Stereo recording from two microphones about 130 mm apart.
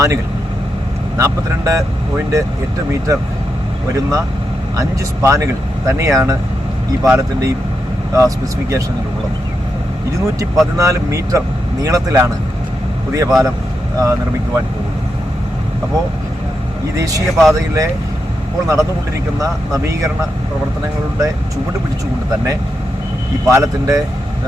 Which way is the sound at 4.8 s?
25° right (ahead or behind).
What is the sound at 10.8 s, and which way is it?
Speech, 25° right (ahead or behind).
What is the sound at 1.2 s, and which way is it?
Speech, 20° right (ahead or behind).